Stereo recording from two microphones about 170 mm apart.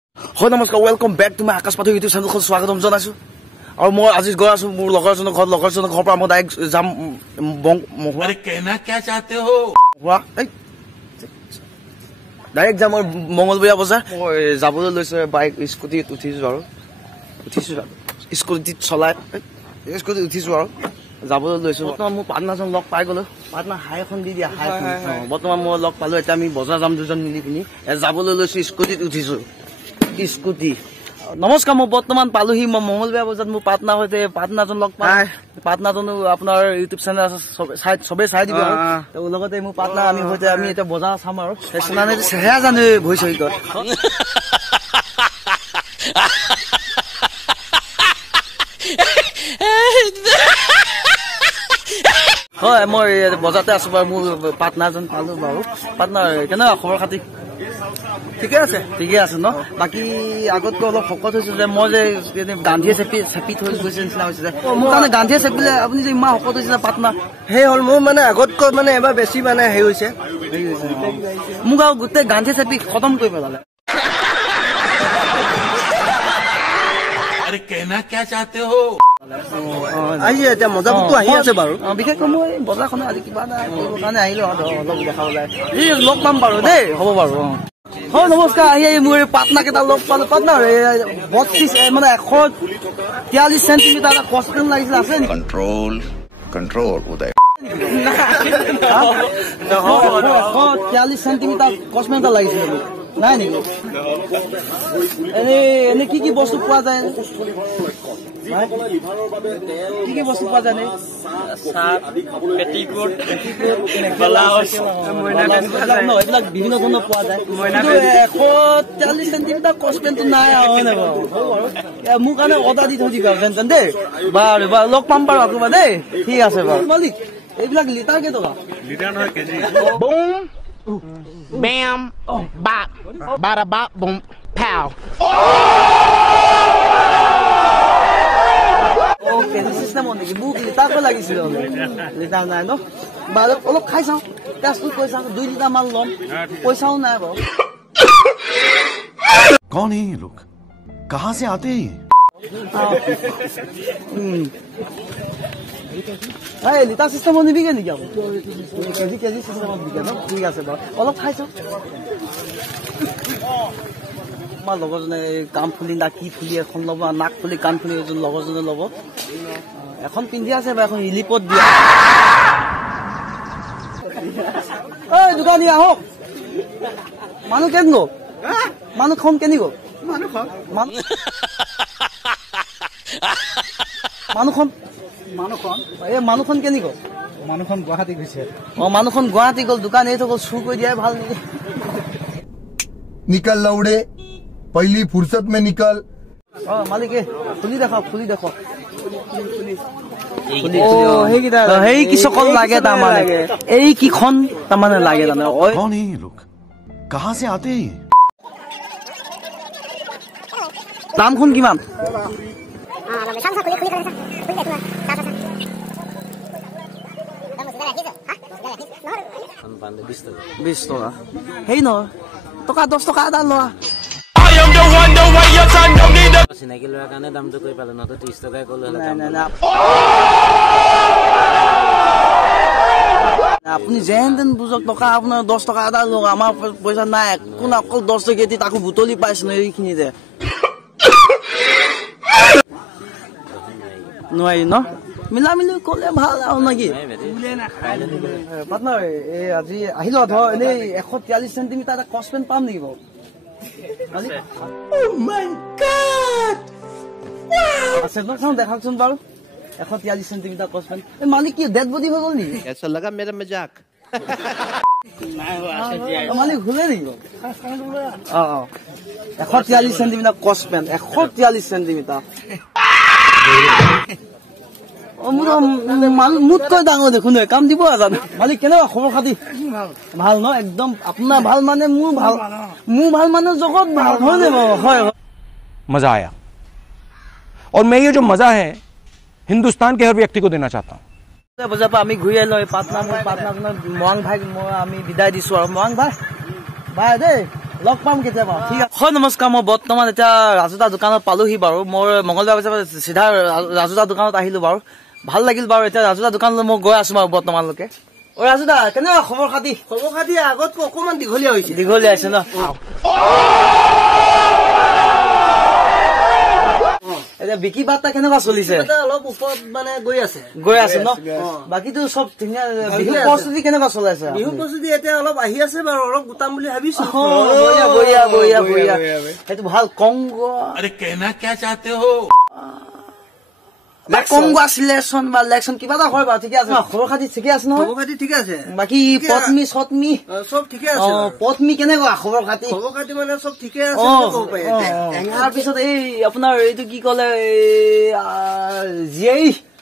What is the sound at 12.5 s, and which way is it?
A man's voice, 15° left (ahead or behind).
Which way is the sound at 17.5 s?
Centre (ahead or behind).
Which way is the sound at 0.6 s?
10° left (ahead or behind).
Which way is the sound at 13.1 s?
Centre (ahead or behind).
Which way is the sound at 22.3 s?
Centre (ahead or behind).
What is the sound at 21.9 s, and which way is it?
Speech, 30° right (ahead or behind).